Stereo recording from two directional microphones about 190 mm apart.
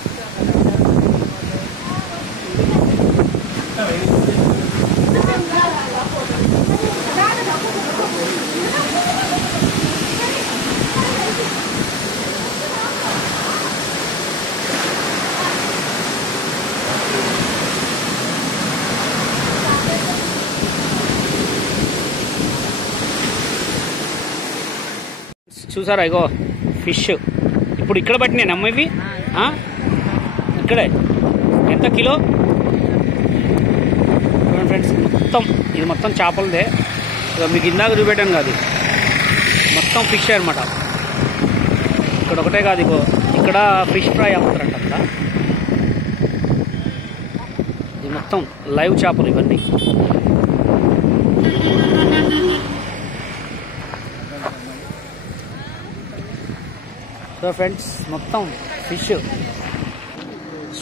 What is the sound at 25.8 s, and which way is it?
Speech, centre (ahead or behind).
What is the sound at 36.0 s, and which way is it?
Speech, centre (ahead or behind).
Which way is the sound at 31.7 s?
Centre (ahead or behind).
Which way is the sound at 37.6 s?
Centre (ahead or behind).